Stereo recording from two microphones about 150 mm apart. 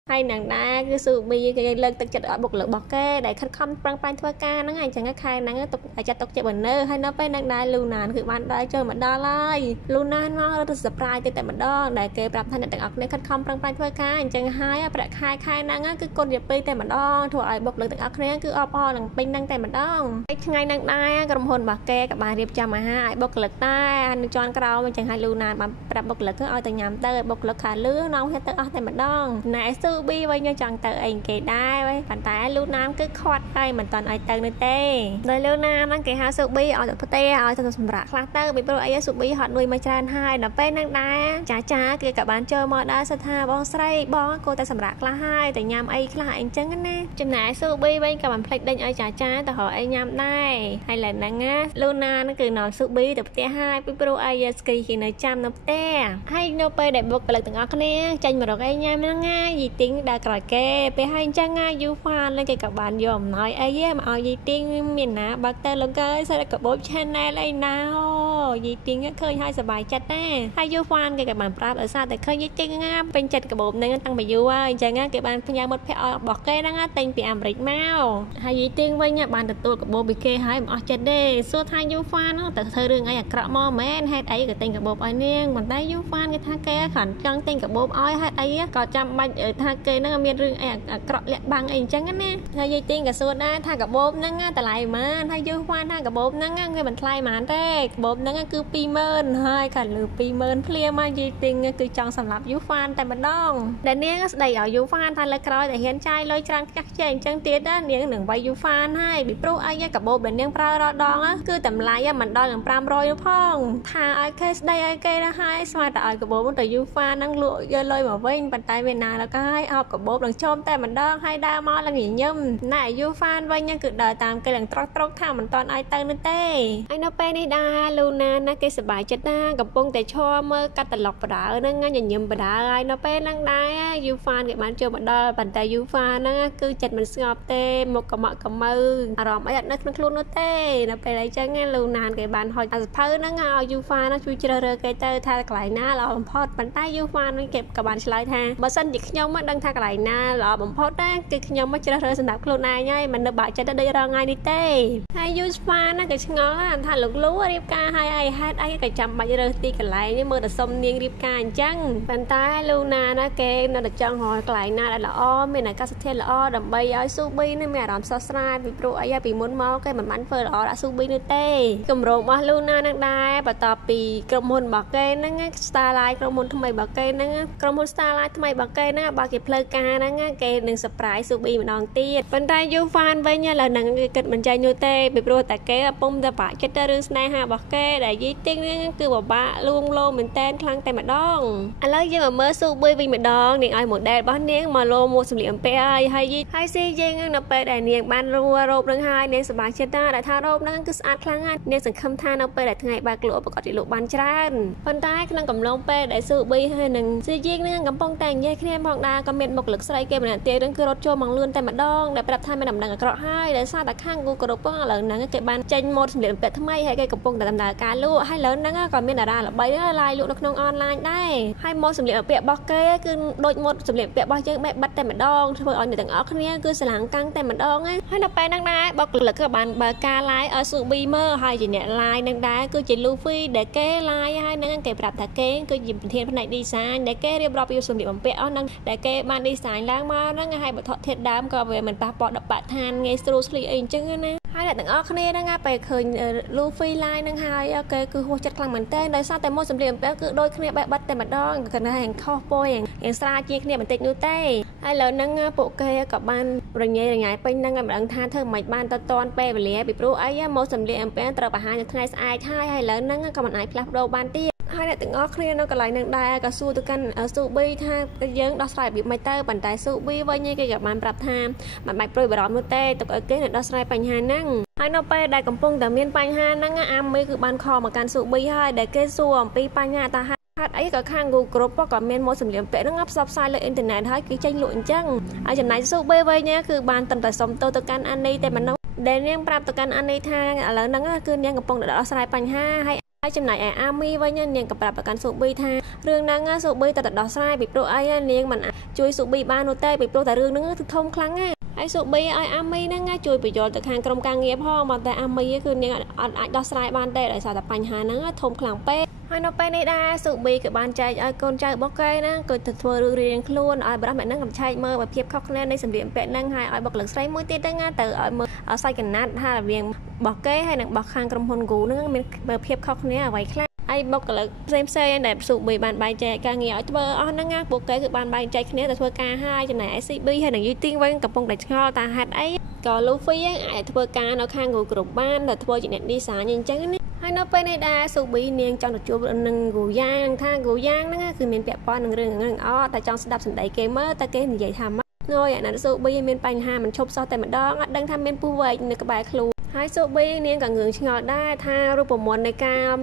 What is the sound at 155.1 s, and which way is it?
A woman's voice, 35° right (ahead or behind).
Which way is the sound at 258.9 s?
35° right (ahead or behind).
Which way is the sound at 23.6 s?
45° right (ahead or behind).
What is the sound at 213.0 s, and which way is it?
A woman's voice, 40° right (ahead or behind).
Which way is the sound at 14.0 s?
35° right (ahead or behind).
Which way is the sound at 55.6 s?
50° right (ahead or behind).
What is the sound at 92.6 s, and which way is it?
A woman's voice, 35° right (ahead or behind).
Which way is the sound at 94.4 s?
30° right (ahead or behind).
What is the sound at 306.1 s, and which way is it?
A woman's voice, 40° right (ahead or behind).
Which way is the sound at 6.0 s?
30° right (ahead or behind).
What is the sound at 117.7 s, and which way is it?
A woman's voice, 30° right (ahead or behind).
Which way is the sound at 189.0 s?
45° right (ahead or behind).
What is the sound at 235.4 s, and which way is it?
A woman's voice, 40° right (ahead or behind).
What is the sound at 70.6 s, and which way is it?
A woman's voice, 50° right (ahead or behind).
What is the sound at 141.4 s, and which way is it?
A woman's voice, 45° right (ahead or behind).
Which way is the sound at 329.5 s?
35° right (ahead or behind).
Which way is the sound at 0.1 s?
35° right (ahead or behind).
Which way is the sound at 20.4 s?
45° right (ahead or behind).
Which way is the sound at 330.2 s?
50° right (ahead or behind).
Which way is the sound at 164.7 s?
30° right (ahead or behind).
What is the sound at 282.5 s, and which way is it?
A woman's voice, 40° right (ahead or behind).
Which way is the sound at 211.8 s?
40° right (ahead or behind).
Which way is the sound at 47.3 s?
25° right (ahead or behind).